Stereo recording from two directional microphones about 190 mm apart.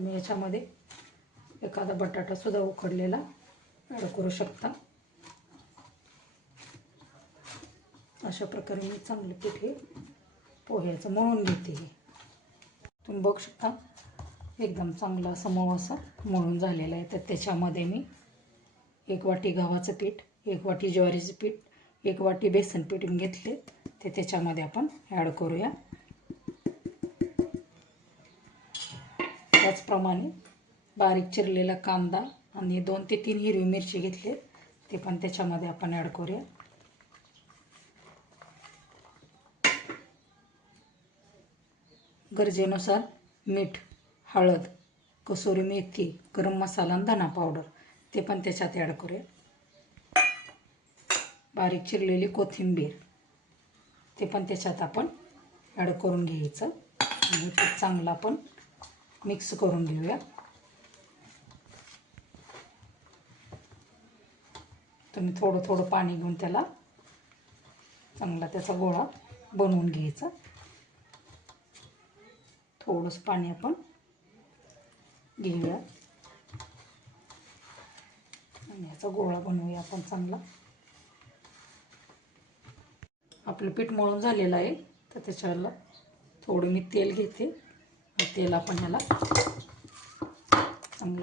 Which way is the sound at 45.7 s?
50° left (ahead or behind).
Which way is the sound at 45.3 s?
50° left (ahead or behind).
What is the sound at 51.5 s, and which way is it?
Speech, 50° left (ahead or behind).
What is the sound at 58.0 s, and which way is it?
Speech, 50° left (ahead or behind).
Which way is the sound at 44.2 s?
50° left (ahead or behind).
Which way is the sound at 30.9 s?
60° left (ahead or behind).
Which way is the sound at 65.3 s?
40° left (ahead or behind).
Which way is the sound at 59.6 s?
45° left (ahead or behind).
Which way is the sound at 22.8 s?
50° left (ahead or behind).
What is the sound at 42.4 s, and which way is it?
Speech, 50° left (ahead or behind).